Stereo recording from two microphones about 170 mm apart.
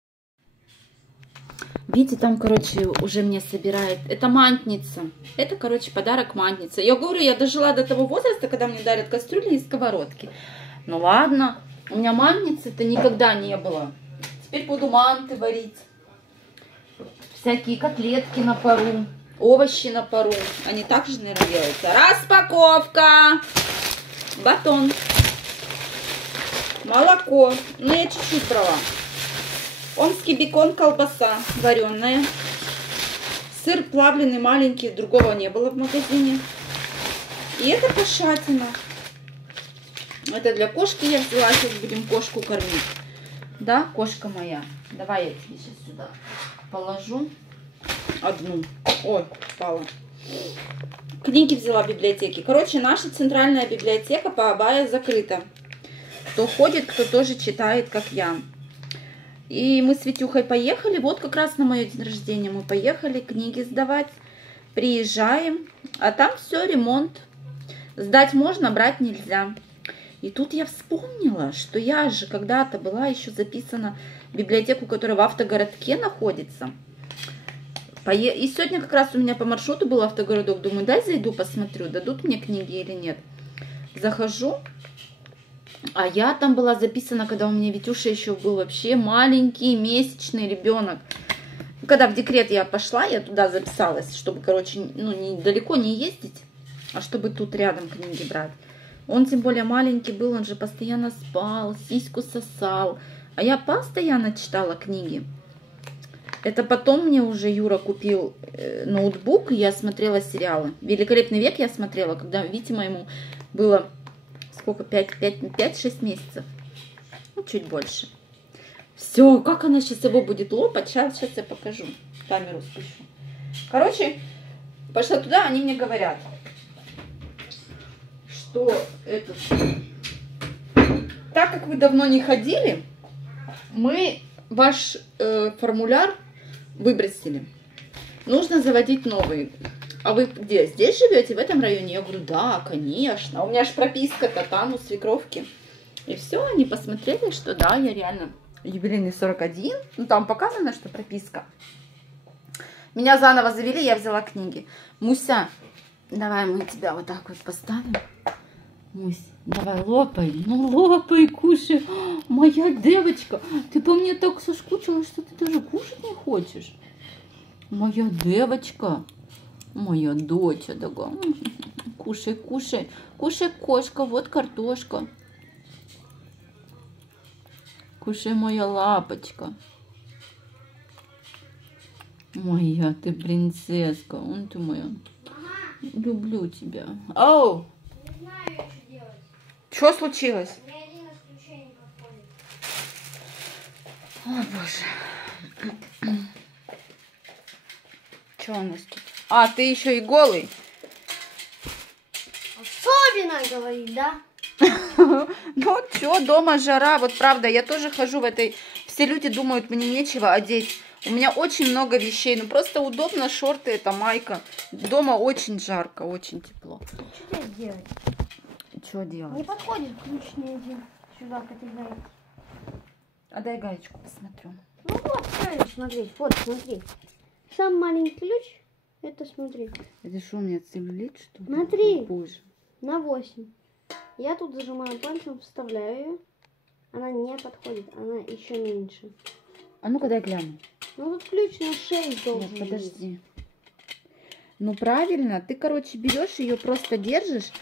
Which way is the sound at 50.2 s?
30° left (ahead or behind).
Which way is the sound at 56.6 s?
20° left (ahead or behind).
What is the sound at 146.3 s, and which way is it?
Speech, 35° left (ahead or behind).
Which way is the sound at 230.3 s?
50° left (ahead or behind).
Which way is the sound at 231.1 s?
25° left (ahead or behind).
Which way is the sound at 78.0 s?
20° left (ahead or behind).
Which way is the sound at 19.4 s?
20° left (ahead or behind).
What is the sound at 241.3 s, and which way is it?
Speech, 25° left (ahead or behind).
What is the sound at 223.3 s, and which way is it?
Speech, 15° left (ahead or behind).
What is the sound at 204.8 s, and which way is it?
Speech, 20° left (ahead or behind).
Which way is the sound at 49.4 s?
10° left (ahead or behind).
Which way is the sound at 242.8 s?
25° left (ahead or behind).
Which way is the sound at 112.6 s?
30° left (ahead or behind).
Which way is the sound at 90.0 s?
20° left (ahead or behind).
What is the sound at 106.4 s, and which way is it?
A woman's voice, 20° left (ahead or behind).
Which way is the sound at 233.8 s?
25° left (ahead or behind).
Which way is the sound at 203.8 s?
15° right (ahead or behind).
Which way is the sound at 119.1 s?
30° left (ahead or behind).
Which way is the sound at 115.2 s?
20° left (ahead or behind).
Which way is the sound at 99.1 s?
20° left (ahead or behind).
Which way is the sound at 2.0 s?
25° left (ahead or behind).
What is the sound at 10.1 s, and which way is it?
A woman's voice, centre (ahead or behind).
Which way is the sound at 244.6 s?
65° left (ahead or behind).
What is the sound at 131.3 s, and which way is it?
Speech, 15° left (ahead or behind).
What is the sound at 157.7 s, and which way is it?
Speech, 25° left (ahead or behind).